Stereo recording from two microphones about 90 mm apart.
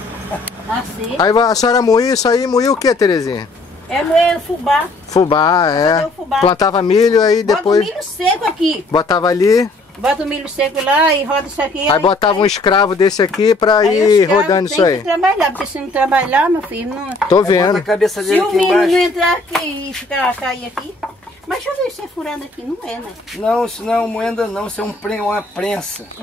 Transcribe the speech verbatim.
Assim. Aí a senhora moía isso aí, moía o que, Terezinha? É moer fubá. Fubá, é. Fubá. Plantava milho, aí depois... Bota o milho seco aqui. Botava ali. Bota o milho seco lá e roda isso aqui. Aí, aí botava aí um escravo desse aqui pra aí ir rodando isso aí. Tem que trabalhar, porque se não trabalhar, meu filho, não... Tô vendo. A cabeça dele se o milho não entrar aqui e ficar, cair aqui... Mas deixa eu ver se é furado aqui, não é, né? Não, isso não é uma moenda não, isso é um, uma prensa.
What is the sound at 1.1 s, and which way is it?
Speech, 45° left (ahead or behind).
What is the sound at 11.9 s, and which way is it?
Speech, 65° left (ahead or behind).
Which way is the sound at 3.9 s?
5° left (ahead or behind).